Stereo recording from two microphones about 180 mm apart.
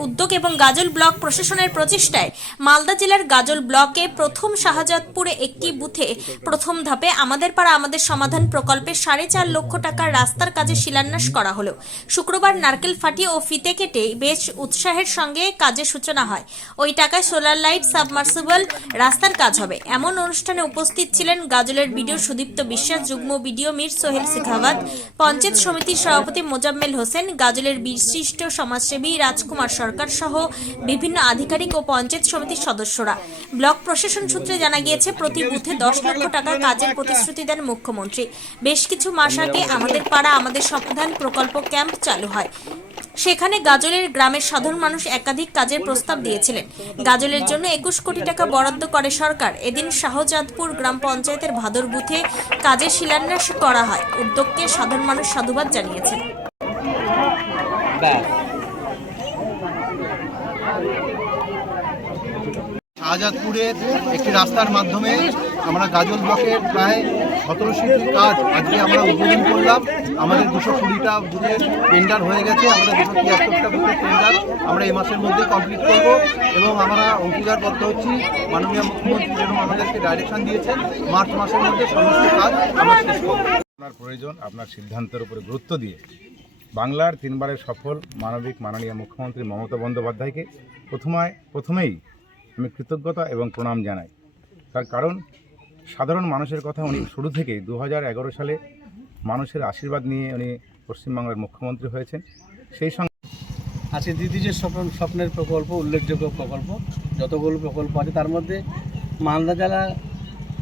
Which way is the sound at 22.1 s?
Centre (ahead or behind).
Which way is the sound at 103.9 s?
Centre (ahead or behind).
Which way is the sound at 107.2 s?
Centre (ahead or behind).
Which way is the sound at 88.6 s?
25° right (ahead or behind).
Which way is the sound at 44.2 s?
Centre (ahead or behind).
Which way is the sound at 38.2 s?
Centre (ahead or behind).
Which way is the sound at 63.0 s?
5° right (ahead or behind).